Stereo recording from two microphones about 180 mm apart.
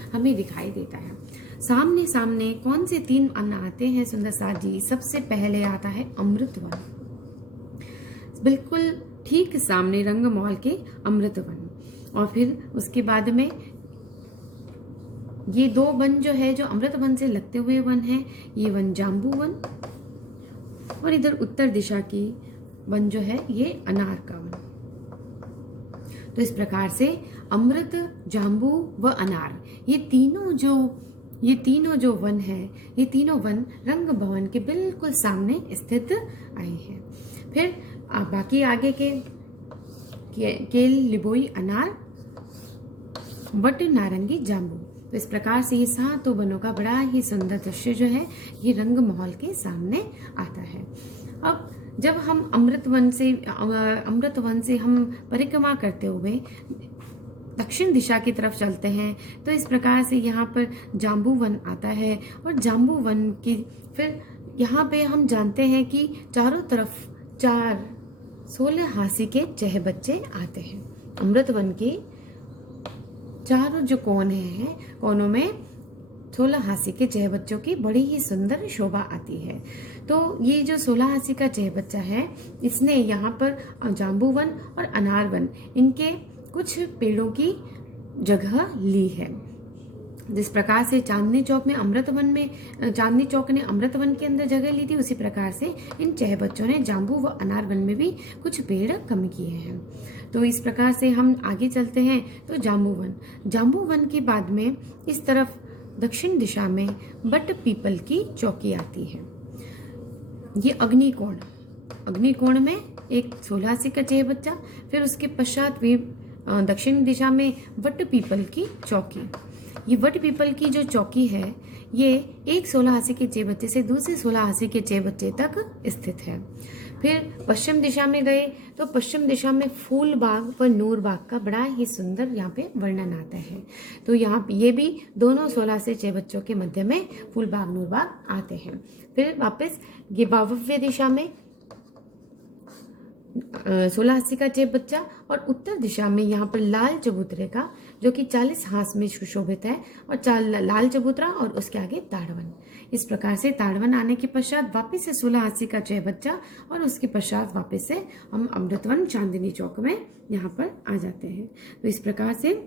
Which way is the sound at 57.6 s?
60° right (ahead or behind).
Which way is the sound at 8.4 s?
60° right (ahead or behind).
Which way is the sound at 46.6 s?
60° right (ahead or behind).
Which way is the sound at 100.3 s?
60° right (ahead or behind).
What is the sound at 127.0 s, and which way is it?
A woman's voice, 55° right (ahead or behind).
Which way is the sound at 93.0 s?
60° right (ahead or behind).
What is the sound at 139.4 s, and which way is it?
A woman's voice, 50° right (ahead or behind).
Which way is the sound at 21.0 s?
65° right (ahead or behind).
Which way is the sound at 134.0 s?
55° right (ahead or behind).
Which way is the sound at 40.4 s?
60° right (ahead or behind).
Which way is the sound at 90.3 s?
65° right (ahead or behind).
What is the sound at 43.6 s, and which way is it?
A woman's voice, 65° right (ahead or behind).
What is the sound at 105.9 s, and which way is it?
A woman's voice, 55° right (ahead or behind).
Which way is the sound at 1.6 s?
65° right (ahead or behind).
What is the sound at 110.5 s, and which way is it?
A woman's voice, 65° right (ahead or behind).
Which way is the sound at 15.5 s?
55° right (ahead or behind).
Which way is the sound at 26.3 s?
60° right (ahead or behind).